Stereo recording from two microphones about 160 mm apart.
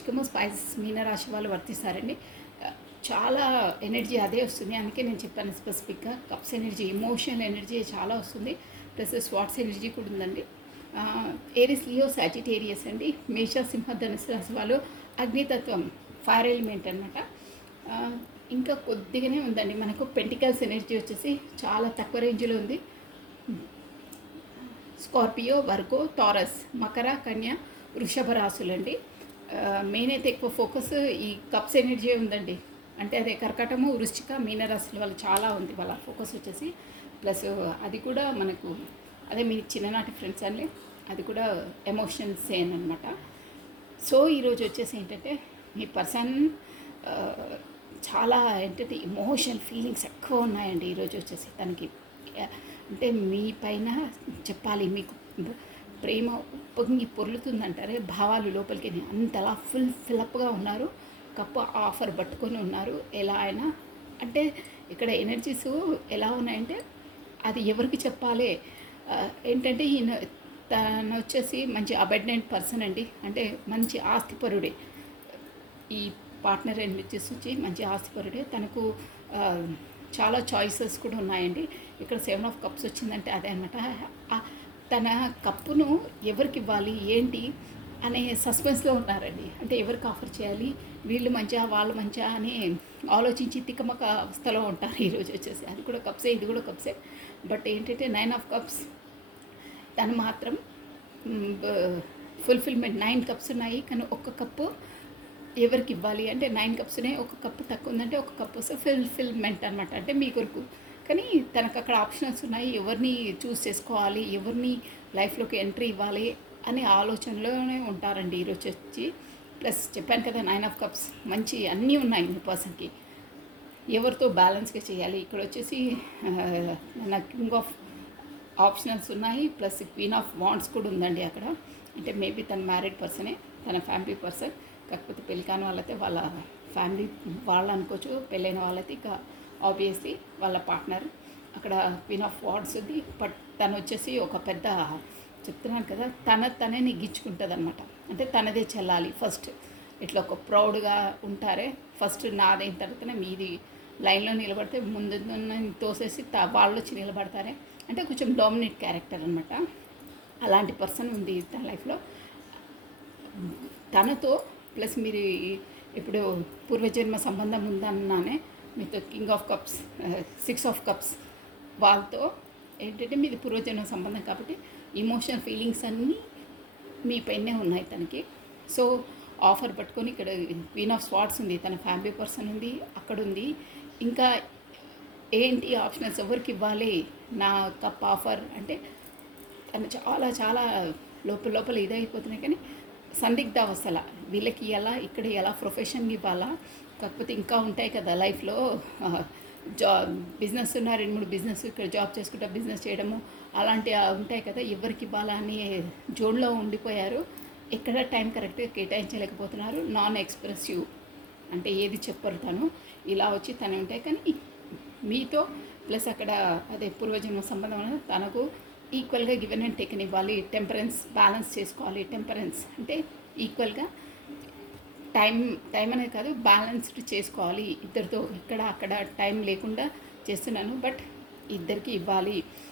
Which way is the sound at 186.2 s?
55° right (ahead or behind).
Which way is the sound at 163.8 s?
60° right (ahead or behind).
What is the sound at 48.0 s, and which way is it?
A woman's voice, 55° right (ahead or behind).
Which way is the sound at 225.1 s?
60° right (ahead or behind).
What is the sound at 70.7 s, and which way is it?
A woman's voice, 60° right (ahead or behind).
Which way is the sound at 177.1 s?
55° right (ahead or behind).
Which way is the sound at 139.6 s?
60° right (ahead or behind).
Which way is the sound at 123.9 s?
60° right (ahead or behind).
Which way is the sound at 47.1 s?
50° right (ahead or behind).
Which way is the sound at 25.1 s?
65° right (ahead or behind).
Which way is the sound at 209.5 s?
55° right (ahead or behind).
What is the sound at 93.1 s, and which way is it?
A woman's voice, 55° right (ahead or behind).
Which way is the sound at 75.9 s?
60° right (ahead or behind).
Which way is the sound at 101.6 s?
60° right (ahead or behind).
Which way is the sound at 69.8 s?
55° right (ahead or behind).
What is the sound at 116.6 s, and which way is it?
A woman's voice, 55° right (ahead or behind).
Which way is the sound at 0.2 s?
65° right (ahead or behind).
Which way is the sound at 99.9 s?
60° right (ahead or behind).